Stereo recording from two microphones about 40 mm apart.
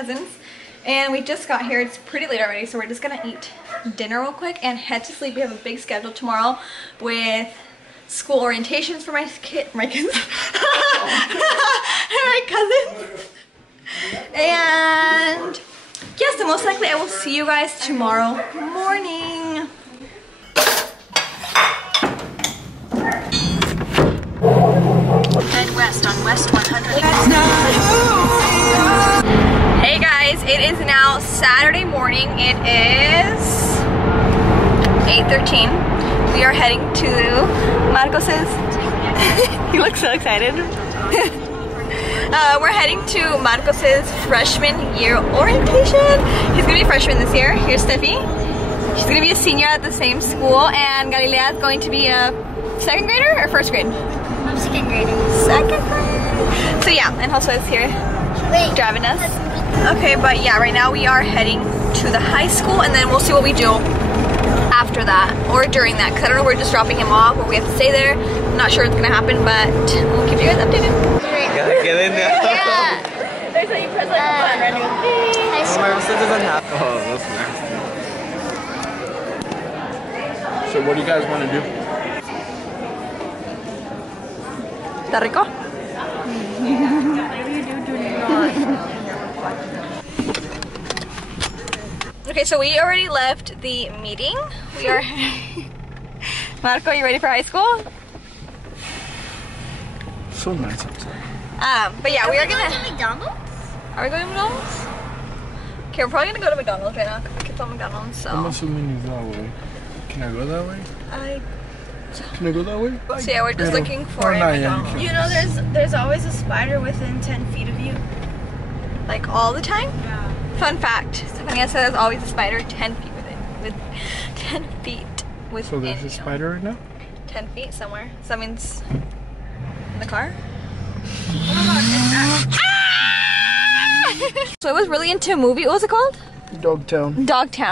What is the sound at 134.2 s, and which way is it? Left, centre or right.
Speech, left.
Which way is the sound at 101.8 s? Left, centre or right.
Centre.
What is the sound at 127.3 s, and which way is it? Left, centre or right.
A woman's voice, centre.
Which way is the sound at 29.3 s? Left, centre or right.
Centre.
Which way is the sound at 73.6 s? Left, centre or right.
Right.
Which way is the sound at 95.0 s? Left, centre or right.
Left.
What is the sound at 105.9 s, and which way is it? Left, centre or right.
A woman's voice, centre.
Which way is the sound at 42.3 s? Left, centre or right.
Centre.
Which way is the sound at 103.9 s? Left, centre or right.
Centre.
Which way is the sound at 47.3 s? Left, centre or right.
Centre.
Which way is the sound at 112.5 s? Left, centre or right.
Centre.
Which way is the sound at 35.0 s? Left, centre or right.
Centre.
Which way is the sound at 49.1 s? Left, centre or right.
Left.